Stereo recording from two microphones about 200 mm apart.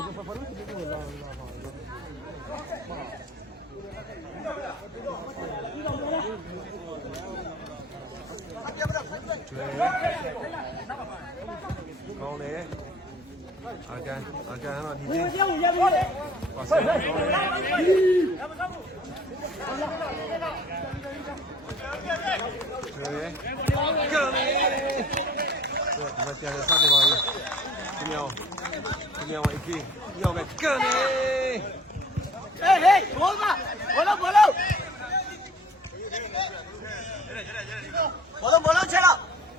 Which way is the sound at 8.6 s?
15° left (ahead or behind).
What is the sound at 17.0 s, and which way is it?
Speech, 45° left (ahead or behind).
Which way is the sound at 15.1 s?
20° left (ahead or behind).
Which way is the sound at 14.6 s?
Centre (ahead or behind).